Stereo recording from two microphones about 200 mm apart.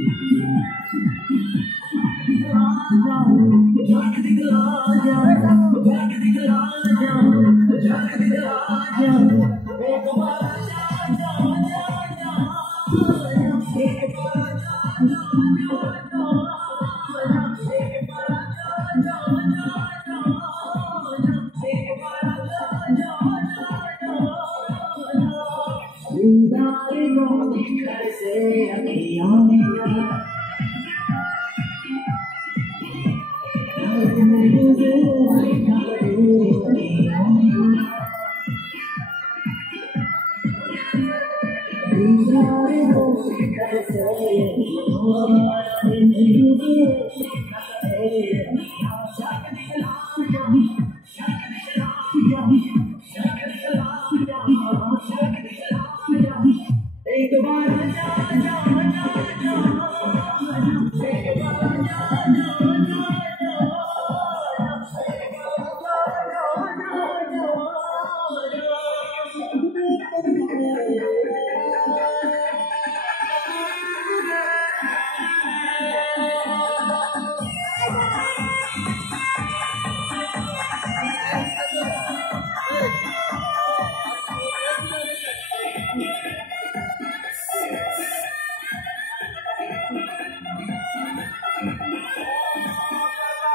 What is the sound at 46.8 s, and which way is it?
Music, 35° right (ahead or behind).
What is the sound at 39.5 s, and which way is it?
Music, 45° right (ahead or behind).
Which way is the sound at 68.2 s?
25° left (ahead or behind).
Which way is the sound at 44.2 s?
35° right (ahead or behind).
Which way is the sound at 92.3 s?
45° left (ahead or behind).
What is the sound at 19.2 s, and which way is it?
Music, centre (ahead or behind).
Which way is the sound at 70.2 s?
45° left (ahead or behind).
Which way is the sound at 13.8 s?
30° right (ahead or behind).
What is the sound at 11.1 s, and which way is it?
Music, 30° right (ahead or behind).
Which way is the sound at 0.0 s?
35° right (ahead or behind).